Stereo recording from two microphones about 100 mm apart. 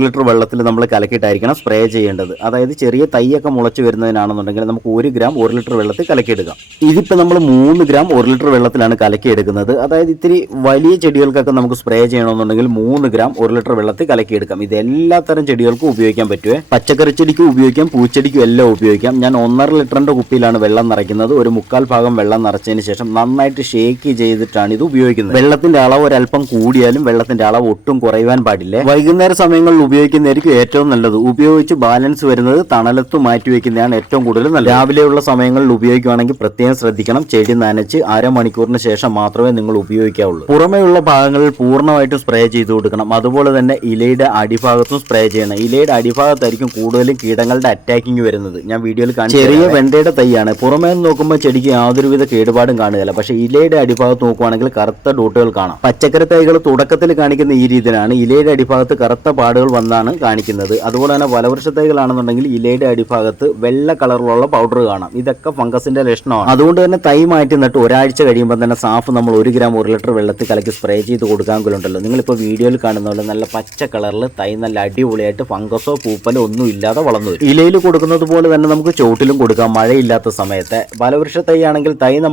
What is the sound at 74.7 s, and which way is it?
Speech, 10° right (ahead or behind).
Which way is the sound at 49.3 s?
35° right (ahead or behind).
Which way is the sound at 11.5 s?
30° right (ahead or behind).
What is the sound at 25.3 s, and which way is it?
A man's voice, 40° right (ahead or behind).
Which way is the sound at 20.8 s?
35° right (ahead or behind).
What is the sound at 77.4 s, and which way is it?
A man's voice, 30° right (ahead or behind).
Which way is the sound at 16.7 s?
40° right (ahead or behind).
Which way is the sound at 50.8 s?
25° right (ahead or behind).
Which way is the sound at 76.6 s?
15° right (ahead or behind).